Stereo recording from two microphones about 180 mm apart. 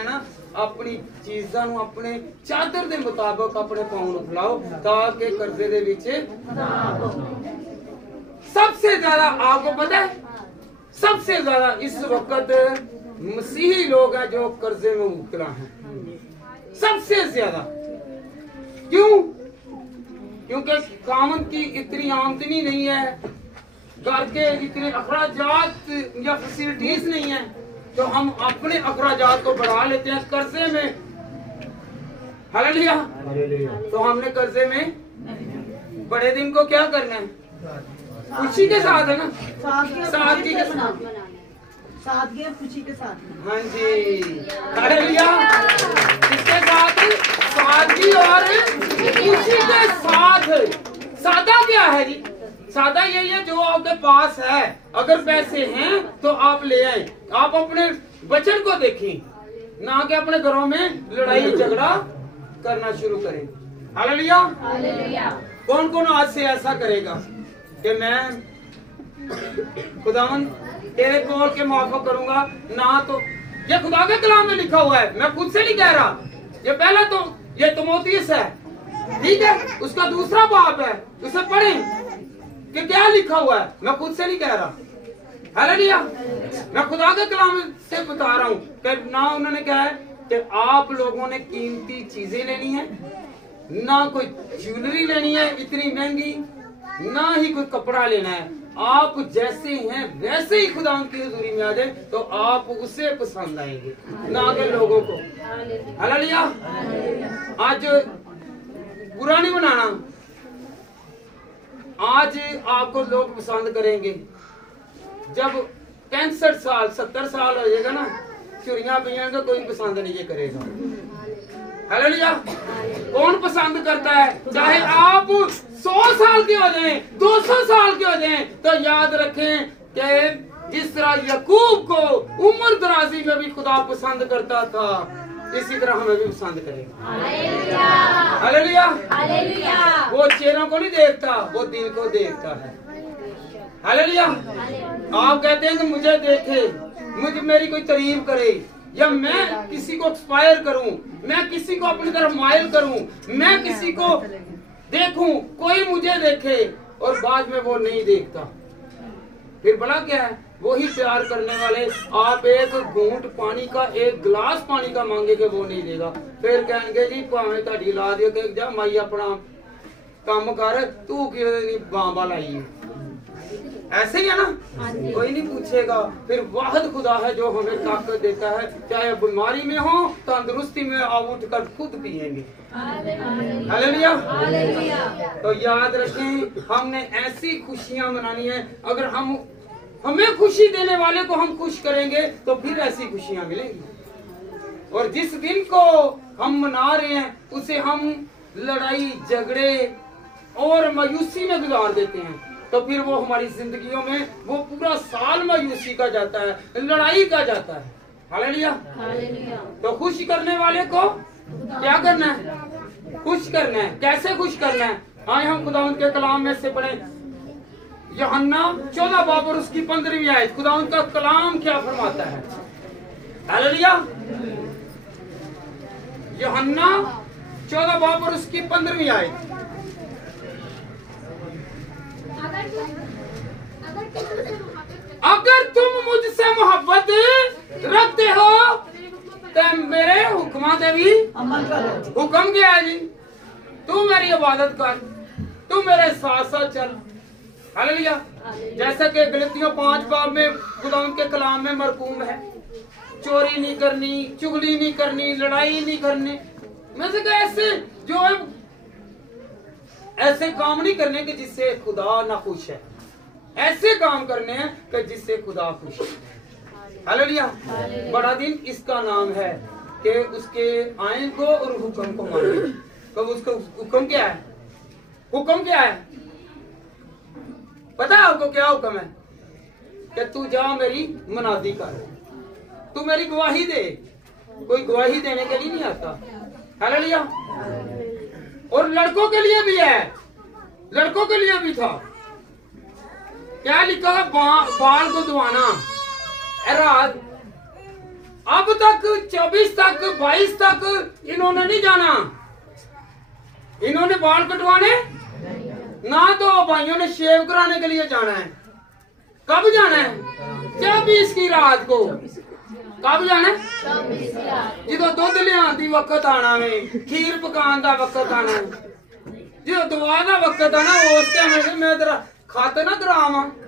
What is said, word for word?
ना अपनी चीज़ां नूं अपने चादर दे मुताबिक अपने पाँव नूं फैलाओ ताकि कर्जे दे विच ना आओ। सबसे ज्यादा आपको पता है, सबसे ज्यादा इस वक्त मसीही लोग हैं जो कर्जे में मुब्तला हैं, सबसे ज्यादा। क्यों? क्योंकि कामन की इतनी आमदनी नहीं है, घर के इतने अखराजात या फैसिलिटीज नहीं है, तो हम अपने अखराजात को बढ़ा लेते हैं कर्जे में। हालेलुया। तो हमने कर्जे में बड़े दिन को क्या करना है? खुशी के साथ है ना, सादगी के साथ, सादगी खुशी के साथ। हाँ जी, हालेलुया। इसके साथ सादगी और खुशी के साथ। सादा क्या है जी? सादा यही है जो आपके पास है, अगर पैसे हैं तो आप ले आए। आप अपने बचत को देखें, ना कि अपने घरों में लड़ाई झगड़ा करना शुरू करें। हालेलुया। कौन कौन आज से ऐसा करेगा कि मैं खुदावन तेरे कौल के मुआफ़िक़ करूंगा? ना तो ये खुदा के कलाम में लिखा हुआ है, मैं खुद से नहीं कह रहा। ये पहला तो ये तीमुथियुस है, ठीक है, उसका दूसरा बाब है, उसे पढ़ें कि क्या लिखा हुआ है। मैं खुद से नहीं कह रहा। हालेलुया। मैं खुदा के कलाम से बता रहा हूँ कि ना उन्होंने कहा है कि आप लोगों ने कीमती चीजें लेनी है, ना कोई ज्वेलरी लेनी है इतनी महंगी, ना ही कोई कपड़ा लेना है। आप जैसे हैं वैसे ही खुदा की हुजूरी में आ जाए तो आप उसे पसंद आएंगे, ना कि लोगों को। हालेलुया। आज बुरा नहीं बनाना, आज आपको लोग पसंद करेंगे। जब पैंसठ साल सत्तर साल हो जाएगा ना, चुरियां पियेंगे, कोई पसंद नहीं ये करेगा। हालेलुया। कौन पसंद करता है? चाहे आप सौ साल के हो जाएं, दो सौ साल के हो जाएं, तो याद रखें कि जिस तरह याकूब को उम्र दराजी में भी खुदा पसंद करता था, इसी तरह हमें भी पसंद करेगा। हालेलुया। वो चेहरों को नहीं देखता, वो दिल को देखता है। हालेलुया। आप कहते हैं कि मुझे देखे, मुझे मेरी कोई तारीफ करे, या मैं किसी को एक्सपायर करूं, मैं किसी को अपनी तरफ माइल करूं, मैं किसी को देखूं, कोई मुझे देखे और बाद में वो नहीं देखता, फिर भला क्या है? वही प्यार करने वाले आप एक घूंट पानी का, एक गिलास पानी का मांगेगे, वो नहीं देगा। फिर कहेंगे जी भावें ताड़ी ला दियो कि जा माई अपना ਕੰਮ ਕਰ ਤੂੰ ਕਿਉਂ ਨਹੀਂ ਬਾਂਬਾ ਲਾਈ ऐसे ही है ना कोई नहीं पूछेगा फिर वाहिद खुदा है जो हमें ताकत देता है चाहे बीमारी में हो तंदुरुस्ती में आप उठ कर खुद पिएंगे हालेलुया तो याद रखें हमने ऐसी खुशियां मनानी है अगर हम हमें खुशी देने वाले को हम खुश करेंगे तो फिर ऐसी खुशियां मिलेंगी और जिस दिन को हम मना रहे हैं उसे हम लड़ाई झगड़े और मायूसी में गुजार देते हैं तो फिर वो हमारी जिंदगियों में वो पूरा साल मायूसी का जाता है लड़ाई का जाता है हालेलुया तो खुश करने वाले को क्या करना है खुश करना है कैसे खुश करना है आए हम खुदावंद के कलाम में से पढ़े यूहन्ना चौदह बाब और उसकी पंद्रहवीं आयत खुदावंद का कलाम क्या फरमाता है हालेलुया यूहन्ना चौदह बाब और उसकी पंद्रहवीं आयत अगर तुम मुझसे मोहब्बत रखते हो तो मेरे हुक्मां दे भी अमल करो हुक्म क्या है जी तू मेरी इबादत कर तू मेरे साथ साथ चल हालेलुया जैसा कि गलतियों पांच बाब में खुदावंद के कलाम में मरकूम है चोरी नहीं करनी चुगली नहीं करनी लड़ाई नहीं करनी मैं से ऐसे जो है ऐसे काम नहीं करने के जिससे खुदा ना खुश है ऐसे काम करने हैं कि जिससे खुदा खुश है हालेलुया बड़ा दिन इसका नाम है कि उसके आयन को और हुक्म को माने तो उसका हुक्म क्या है हुक्म क्या है पता है आपको क्या हुक्म है कि तू जा मेरी मनादी कर तू मेरी गवाही दे कोई गवाही देने के लिए नहीं आता हालेलुया और लड़कों के लिए भी है लड़कों के लिए भी था क्या लिखा है बा, बाल को दुआना रात अब तक चौबीस तक बाईस तक इन्होंने नहीं जाना इन्होंने बाल कटवाने ना तो भाइयों ने शेव कराने के लिए जाना है कब जाना है चौबीस की रात को कब जाना जो दुध लिया वक्त आना में खीर पकान का वक्त आना जो दुआ का वक्त आना उस टाइम मैं तेरा खाते ना करावा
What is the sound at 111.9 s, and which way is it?
A man's voice, 20° left (ahead or behind).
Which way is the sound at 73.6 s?
20° left (ahead or behind).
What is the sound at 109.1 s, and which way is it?
A man's voice, 20° left (ahead or behind).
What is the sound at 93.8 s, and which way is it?
A man's voice, 20° left (ahead or behind).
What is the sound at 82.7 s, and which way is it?
A man's voice, 20° left (ahead or behind).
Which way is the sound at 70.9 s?
20° left (ahead or behind).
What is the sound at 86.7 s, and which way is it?
A man's voice, 20° left (ahead or behind).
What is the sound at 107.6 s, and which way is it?
A man's voice, 20° left (ahead or behind).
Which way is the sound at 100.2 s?
20° left (ahead or behind).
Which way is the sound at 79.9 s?
20° left (ahead or behind).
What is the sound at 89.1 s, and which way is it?
A man's voice, 15° left (ahead or behind).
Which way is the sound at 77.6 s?
20° left (ahead or behind).